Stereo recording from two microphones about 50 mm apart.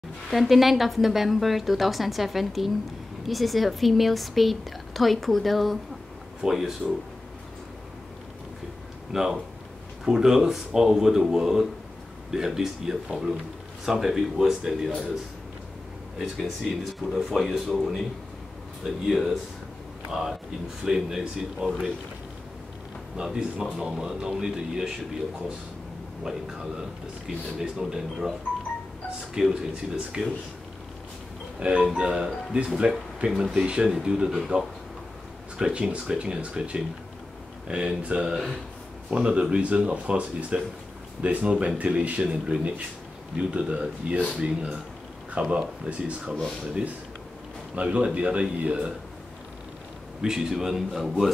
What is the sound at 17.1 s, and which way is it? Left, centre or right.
Speech, centre.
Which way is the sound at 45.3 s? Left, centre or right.
Right.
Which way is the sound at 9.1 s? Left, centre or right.
Centre.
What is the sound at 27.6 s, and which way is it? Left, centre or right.
Speech, centre.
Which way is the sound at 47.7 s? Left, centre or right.
Right.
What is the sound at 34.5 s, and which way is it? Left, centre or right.
Speech, centre.